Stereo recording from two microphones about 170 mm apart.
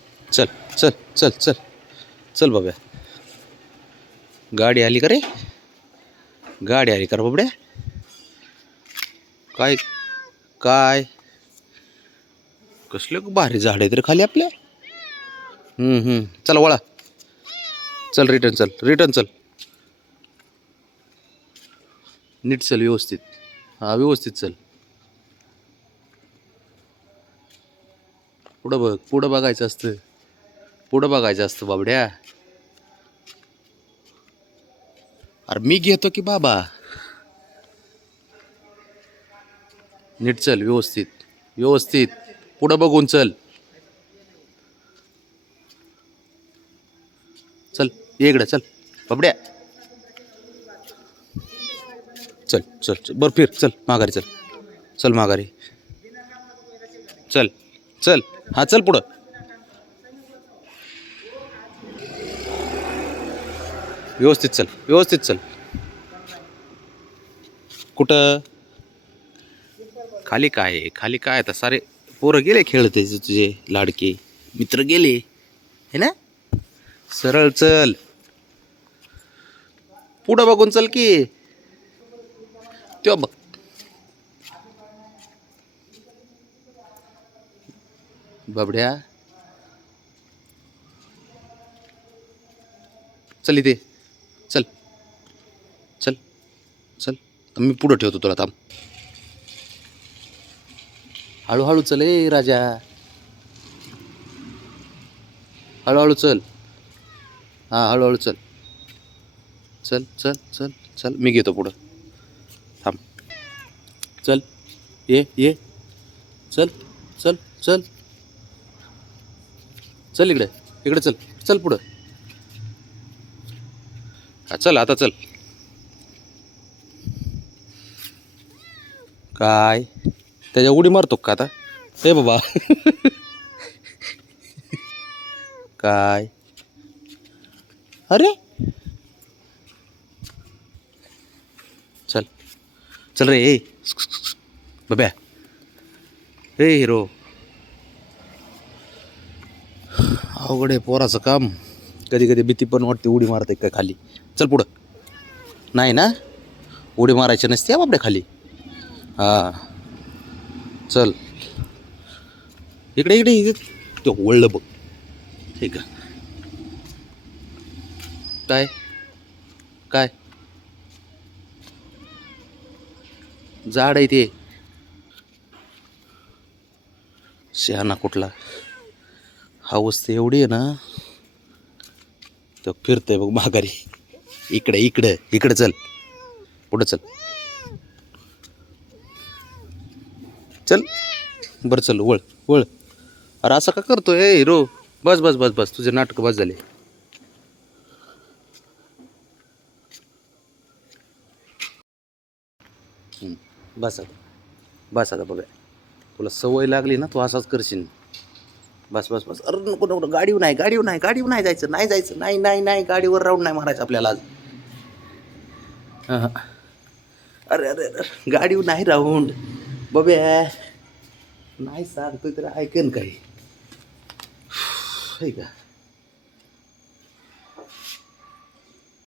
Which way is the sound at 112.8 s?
10° left (ahead or behind).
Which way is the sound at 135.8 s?
25° left (ahead or behind).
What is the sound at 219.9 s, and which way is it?
Speech, 30° right (ahead or behind).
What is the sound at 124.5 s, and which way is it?
Speech, 5° left (ahead or behind).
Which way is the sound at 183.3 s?
50° left (ahead or behind).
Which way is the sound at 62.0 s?
55° right (ahead or behind).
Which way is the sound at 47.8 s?
10° right (ahead or behind).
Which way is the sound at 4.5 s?
10° left (ahead or behind).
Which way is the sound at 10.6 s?
20° left (ahead or behind).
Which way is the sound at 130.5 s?
40° left (ahead or behind).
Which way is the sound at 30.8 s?
5° right (ahead or behind).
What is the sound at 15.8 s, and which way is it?
Speech, 20° left (ahead or behind).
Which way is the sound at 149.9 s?
25° left (ahead or behind).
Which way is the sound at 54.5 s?
25° left (ahead or behind).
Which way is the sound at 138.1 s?
40° left (ahead or behind).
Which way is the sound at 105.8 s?
20° right (ahead or behind).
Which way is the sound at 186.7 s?
25° left (ahead or behind).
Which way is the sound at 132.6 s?
40° left (ahead or behind).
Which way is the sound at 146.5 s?
15° left (ahead or behind).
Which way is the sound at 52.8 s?
25° left (ahead or behind).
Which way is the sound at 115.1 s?
35° right (ahead or behind).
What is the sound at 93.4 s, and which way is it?
Speech, 5° right (ahead or behind).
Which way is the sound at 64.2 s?
15° left (ahead or behind).